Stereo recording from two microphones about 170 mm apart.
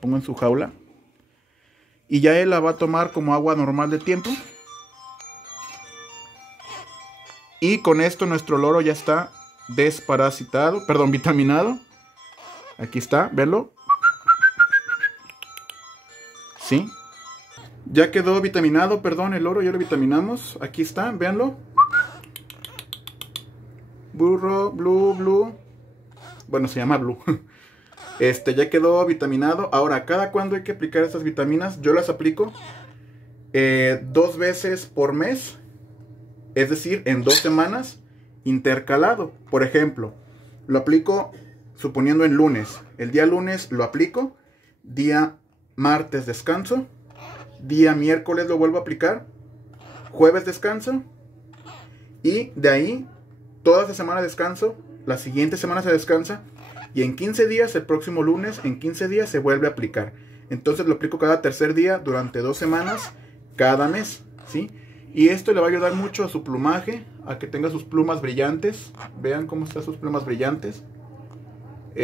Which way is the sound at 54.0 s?
10° left (ahead or behind).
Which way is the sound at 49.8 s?
30° left (ahead or behind).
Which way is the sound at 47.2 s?
25° left (ahead or behind).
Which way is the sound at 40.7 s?
25° left (ahead or behind).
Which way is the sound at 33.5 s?
10° left (ahead or behind).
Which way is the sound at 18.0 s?
5° left (ahead or behind).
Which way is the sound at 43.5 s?
20° left (ahead or behind).